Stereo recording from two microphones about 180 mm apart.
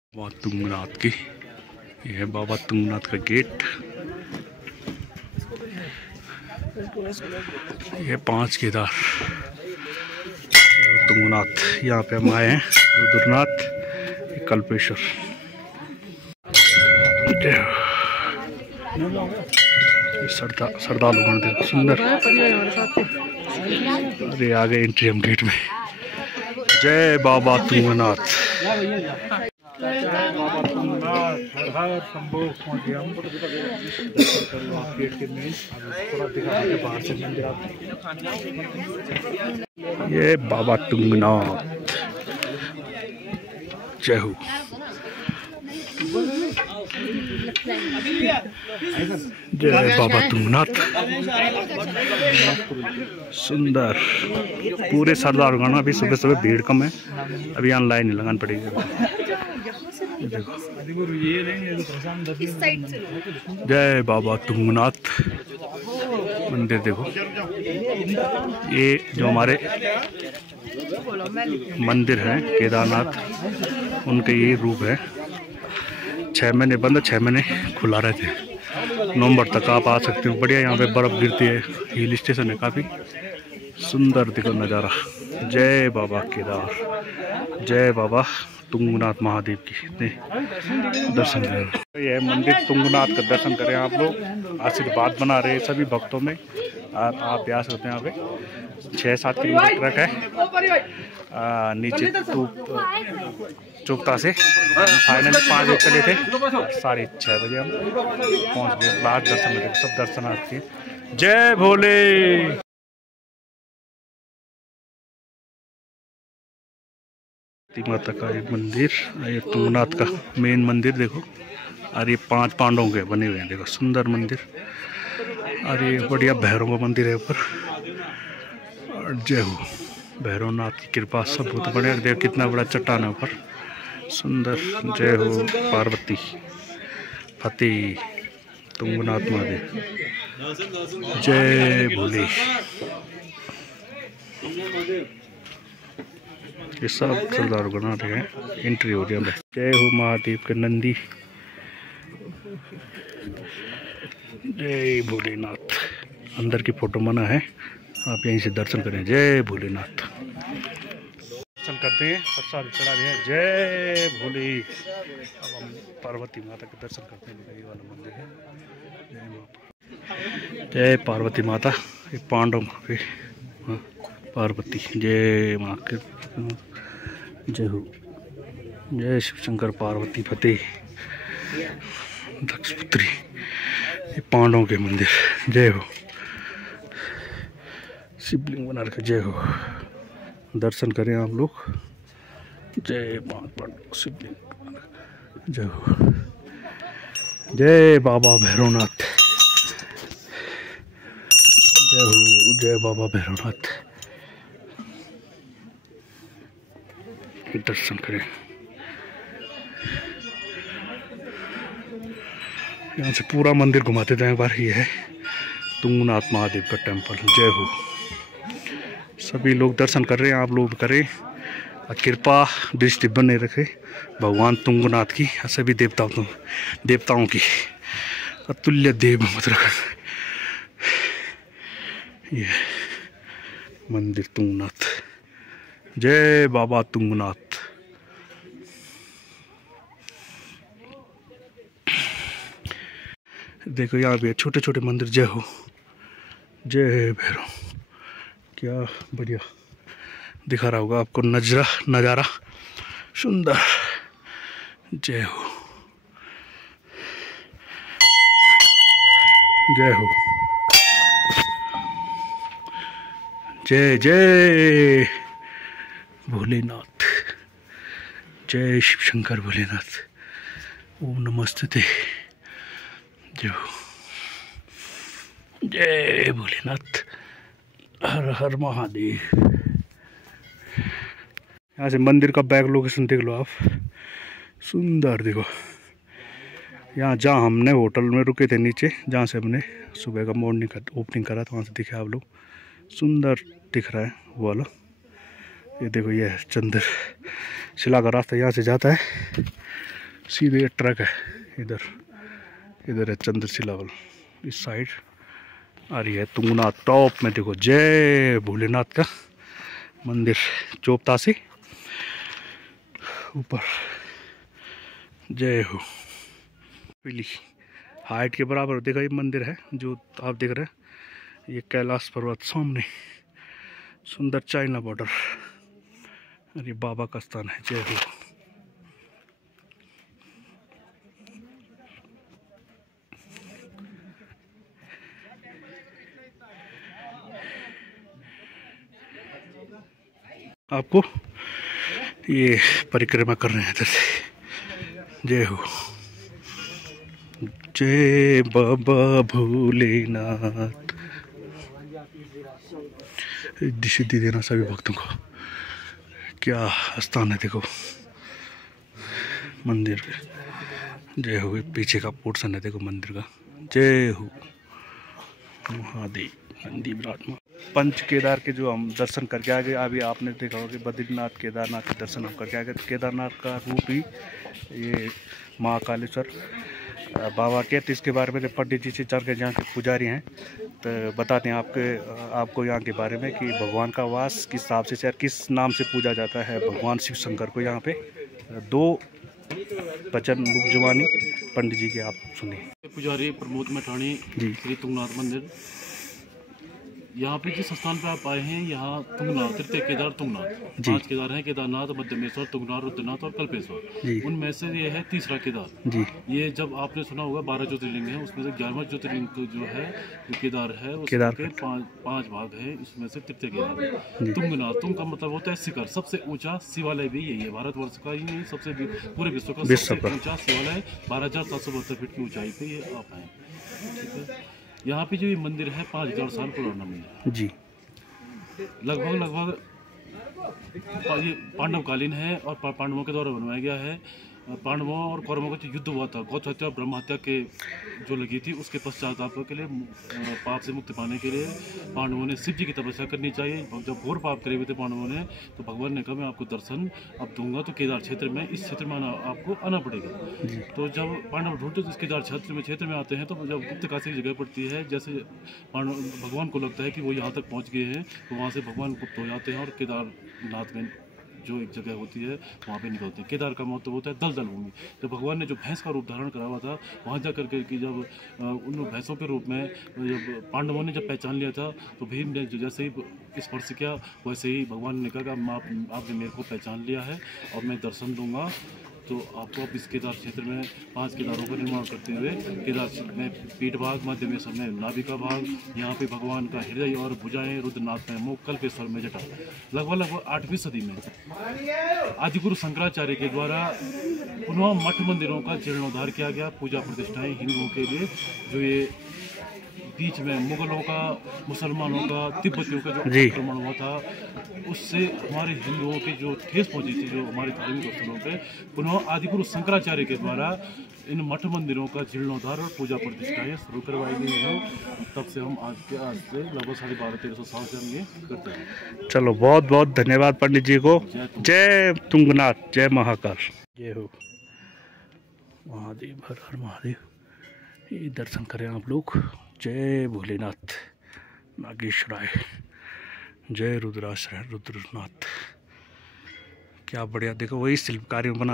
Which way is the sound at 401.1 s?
15° right (ahead or behind).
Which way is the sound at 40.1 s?
15° right (ahead or behind).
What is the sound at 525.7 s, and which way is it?
Speech, centre (ahead or behind).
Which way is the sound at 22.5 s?
30° left (ahead or behind).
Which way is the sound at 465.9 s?
15° right (ahead or behind).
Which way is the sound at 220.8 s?
5° right (ahead or behind).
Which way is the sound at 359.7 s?
Centre (ahead or behind).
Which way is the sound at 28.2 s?
5° right (ahead or behind).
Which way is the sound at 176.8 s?
15° right (ahead or behind).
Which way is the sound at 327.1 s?
5° left (ahead or behind).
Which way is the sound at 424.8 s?
15° right (ahead or behind).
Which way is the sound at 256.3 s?
5° left (ahead or behind).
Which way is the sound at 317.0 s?
Centre (ahead or behind).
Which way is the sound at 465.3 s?
60° right (ahead or behind).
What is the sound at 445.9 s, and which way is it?
A man's voice, 15° right (ahead or behind).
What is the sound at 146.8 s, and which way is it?
Speech, 5° left (ahead or behind).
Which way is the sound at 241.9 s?
Centre (ahead or behind).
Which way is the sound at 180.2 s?
15° left (ahead or behind).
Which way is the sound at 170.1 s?
5° right (ahead or behind).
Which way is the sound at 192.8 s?
Centre (ahead or behind).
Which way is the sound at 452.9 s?
15° right (ahead or behind).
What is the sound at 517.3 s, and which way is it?
Speech, 20° right (ahead or behind).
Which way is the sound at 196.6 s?
10° left (ahead or behind).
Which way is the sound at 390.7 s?
5° right (ahead or behind).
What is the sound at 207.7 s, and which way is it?
Speech, 5° right (ahead or behind).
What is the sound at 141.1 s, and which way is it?
Speech, 5° left (ahead or behind).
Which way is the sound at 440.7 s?
15° right (ahead or behind).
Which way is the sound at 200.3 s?
Centre (ahead or behind).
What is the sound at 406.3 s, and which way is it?
A man's voice, 15° right (ahead or behind).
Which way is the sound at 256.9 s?
5° right (ahead or behind).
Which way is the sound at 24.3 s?
15° left (ahead or behind).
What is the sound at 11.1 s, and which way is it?
Speech, 10° right (ahead or behind).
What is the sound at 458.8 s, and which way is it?
A man's voice, 15° right (ahead or behind).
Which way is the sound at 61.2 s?
65° right (ahead or behind).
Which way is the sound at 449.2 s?
15° right (ahead or behind).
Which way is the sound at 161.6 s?
5° right (ahead or behind).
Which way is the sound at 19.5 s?
15° left (ahead or behind).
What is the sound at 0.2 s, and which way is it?
Speech, 10° left (ahead or behind).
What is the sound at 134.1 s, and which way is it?
Speech, 10° right (ahead or behind).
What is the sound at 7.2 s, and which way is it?
Speech, centre (ahead or behind).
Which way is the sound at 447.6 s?
55° right (ahead or behind).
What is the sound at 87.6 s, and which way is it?
Speech, 10° left (ahead or behind).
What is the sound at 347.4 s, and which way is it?
Mantra, 5° right (ahead or behind).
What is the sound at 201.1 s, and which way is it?
Bicycle bell, 15° left (ahead or behind).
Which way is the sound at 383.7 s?
5° right (ahead or behind).